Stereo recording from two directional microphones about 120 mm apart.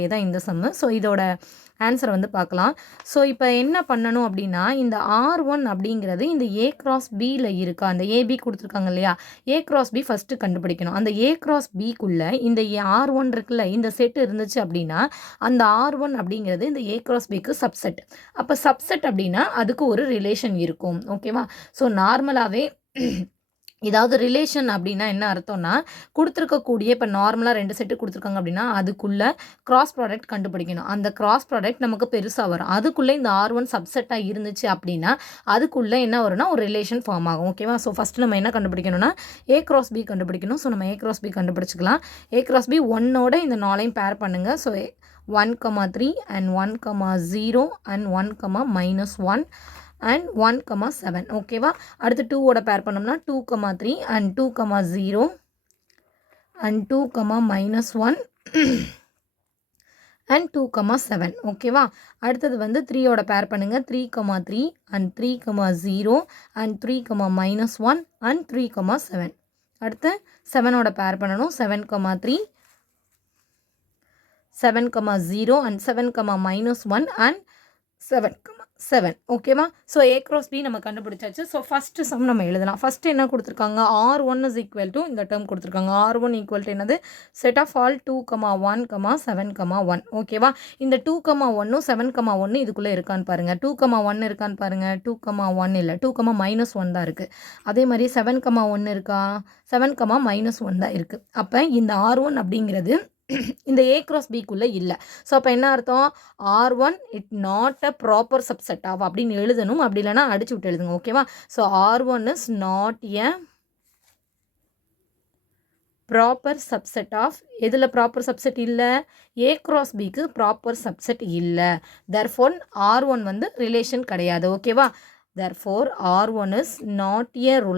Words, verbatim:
தான் இந்த சம்மு. ஸோ இதோட ஆன்சரை வந்து பார்க்கலாம். ஸோ இப்போ என்ன பண்ணணும் அப்படின்னா, இந்த ஆர் ஒன் அப்படிங்கிறது இந்த ஏ கிராஸ் பியில் இருக்கா, அந்த ஏபி கொடுத்துருக்காங்க இல்லையா, ஏ கிராஸ் பி ஃபஸ்ட்டு கண்டுபிடிக்கணும். அந்த ஏ கிராஸ் பிக்குள்ளே இந்த ஆர் ஒன் இருக்குல்ல, இந்த செட் இருந்துச்சு அப்படின்னா அந்த ஆர் ஒன் அப்படிங்கிறது இந்த ஏ கிராஸ் பிக்கு சப்செட். அப்போ சப்செட் அப்படின்னா அதுக்கு ஒரு ரிலேஷன் இருக்கும். ஓகேவா? ஸோ நார்மலாகவே ஏதாவது ரிலேஷன் அப்படின்னா என்ன அர்த்தம்னா, கொடுத்துருக்கக்கூடிய இப்போ நார்மலாக ரெண்டு செட்டு கொடுத்துருக்காங்க அப்படின்னா அதுக்குள்ளே கிராஸ் ப்ராடக்ட் கண்டுபிடிக்கணும். அந்த கிராஸ் ப்ராடக்ட் நமக்கு பெருசாக வரும். அதுக்குள்ளே இந்த ஆர் ஒன் சப்செட்டாக இருந்துச்சு அப்படின்னா அதுக்குள்ளே என்ன வரும்னா ஒரு ரிலேஷன் ஃபார்ம் ஆகும். ஓகேவா? ஸோ ஃபஸ்ட்டு நம்ம என்ன கண்டுபிடிக்கணும்னா ஏ கிராஸ் பி கண்டுபிடிக்கணும். ஸோ நம்ம A cross B கண்டுபிடிச்சிக்கலாம். A cross B ஒன்னோட இந்த நாளையும் பேர் பண்ணுங்கள். So one comma three and one comma zero and one comma minus one and one comma seven. ஓகேவா? அடுத்து டூவோட பேர் பண்ணோம்னா two comma three and two comma zero and two comma minus one and two comma seven. ஓகேவா? அடுத்தது வந்து த்ரீயோட பேர் பண்ணுங்கள். Three comma three and three comma zero and three comma minus one and three comma seven. அடுத்து செவனோட பேர் பண்ணணும். Seven comma three seven comma zero and seven comma minus one and seven comma seven. ஓகேவா? So A cross B நம்ம கண்டுபிடிச்சாச்சு. So first some நம்ம எழுதலாம். First என்ன கொடுத்துருக்காங்க, R one is equal to இந்த டேர்ம் கொடுத்துருக்காங்க. ஆர் ஒன் ஈக்குவல் டு என்னது, set of all two comma one comma seven comma one. ஓகேவா? இந்த டூ கமா ஒன்னும் செவன் கமா ஒன்று இதுக்குள்ளே இருக்கான்னு பாருங்கள். டூ கமா ஒன் இருக்கான்னு பாருங்கள். டூ கமா ஒன் இல்லை, டூ கமா மைனஸ் ஒன் தான் இருக்குது. அதே மாதிரி செவன் கமா ஒன்று இருக்கா, செவன் கமா மைனஸ் ஒன் தான் இருக்குது. அப்போ இந்த ஆர் ஒன் அப்படிங்கிறது இந்த ஏ கிராஸ் பிக்குள்ளே இல்லை. ஸோ அப்போ என்ன அர்த்தம், R one it not a proper subset of அப்படின்னு எழுதணும். அப்படி இல்லைனா அடிச்சு விட்டு எழுதுங்க. ஓகேவா? So R one is not a proper subset of, எதில் ப்ராப்பர் சப்செட் இல்லை, ஏ கிராஸ் பிக்கு ப்ராப்பர் சப்செட் இல்லை. தேர்ஃபோர் ஆர் ஒன் வந்து ரிலேஷன் கிடையாது. ஓகேவா? Therefore R one is not a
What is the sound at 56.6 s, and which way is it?
A woman's voice, 20° left (ahead or behind).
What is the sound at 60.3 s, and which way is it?
A woman's voice, 35° left (ahead or behind).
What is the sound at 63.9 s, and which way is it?
A woman's voice, 25° left (ahead or behind).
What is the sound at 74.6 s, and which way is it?
A woman's voice, 30° left (ahead or behind).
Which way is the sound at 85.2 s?
40° left (ahead or behind).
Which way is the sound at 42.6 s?
25° left (ahead or behind).